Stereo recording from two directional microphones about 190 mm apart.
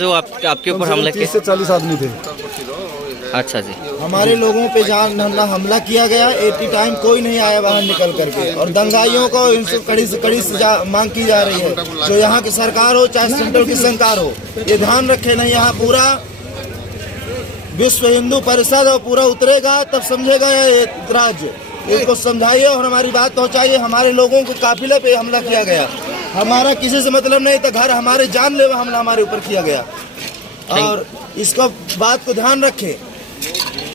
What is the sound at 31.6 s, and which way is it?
A man's voice, 40° left (ahead or behind).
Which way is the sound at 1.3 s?
20° left (ahead or behind).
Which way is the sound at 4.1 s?
45° left (ahead or behind).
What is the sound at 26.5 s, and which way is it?
A man's voice, 35° left (ahead or behind).